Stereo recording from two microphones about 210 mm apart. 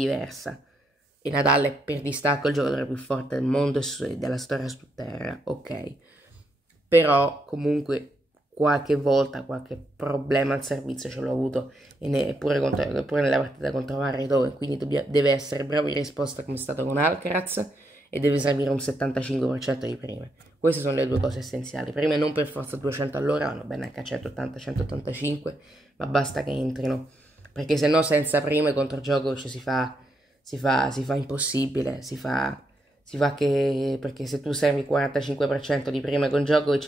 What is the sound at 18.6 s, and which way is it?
Speech, 5° left (ahead or behind).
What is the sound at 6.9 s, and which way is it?
Speech, 10° right (ahead or behind).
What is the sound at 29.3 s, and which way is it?
Speech, 20° left (ahead or behind).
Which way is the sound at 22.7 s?
10° right (ahead or behind).